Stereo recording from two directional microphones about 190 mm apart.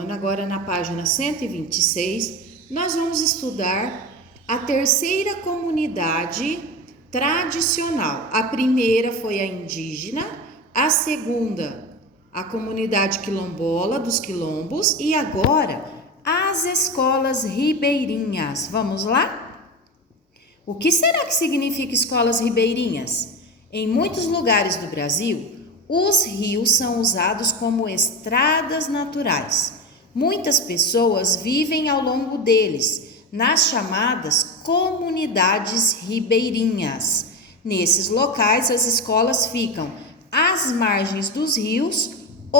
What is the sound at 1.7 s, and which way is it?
A woman's voice, 45° left (ahead or behind).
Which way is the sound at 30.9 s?
55° left (ahead or behind).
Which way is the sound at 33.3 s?
65° left (ahead or behind).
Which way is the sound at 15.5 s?
60° left (ahead or behind).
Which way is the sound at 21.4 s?
60° left (ahead or behind).